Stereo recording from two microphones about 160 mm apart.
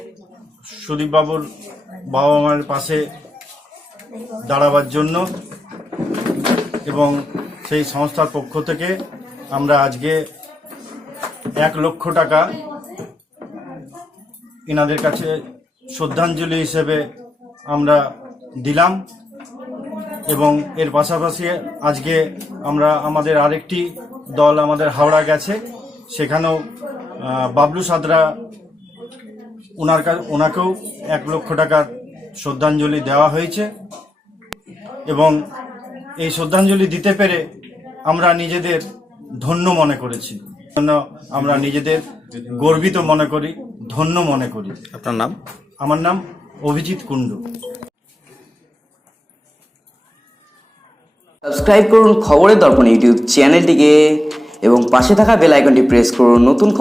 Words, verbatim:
সুদীপ বাবুর বাবা মায়ের পাশে দাঁড়াবার জন্য, এবং সেই সংস্থার পক্ষ থেকে আমরা আজকে এক লক্ষ টাকা এনাদের কাছে শ্রদ্ধাঞ্জলি হিসেবে আমরা দিলাম। এবং এর পাশাপাশি আজকে আমরা আমাদের আরেকটি দল আমাদের হাওড়া গেছে, সেখানেও বাবলু সাদরা ওনার ওনাকেও এক লক্ষ টাকার শ্রদ্ধাঞ্জলি দেওয়া হয়েছে। এবং এই শ্রদ্ধাঞ্জলি দিতে পেরে আমরা নিজেদের ধন্য মনে করেছি, আমরা নিজেদের গর্বিত মনে করি, ধন্য মনে করি। আপনার নাম? আমার নাম অভিজিৎ কুণ্ডু। সাবস্ক্রাইব করুন খবরের দর্পণ ইউটিউব চ্যানেলটিকে এবং পাশে থাকা বেল আইকনটি প্রেস করুন নতুন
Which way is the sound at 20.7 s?
5° right (ahead or behind).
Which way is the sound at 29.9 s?
5° right (ahead or behind).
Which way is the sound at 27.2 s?
Centre (ahead or behind).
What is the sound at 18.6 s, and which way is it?
A man's voice, 35° right (ahead or behind).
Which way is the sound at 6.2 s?
30° right (ahead or behind).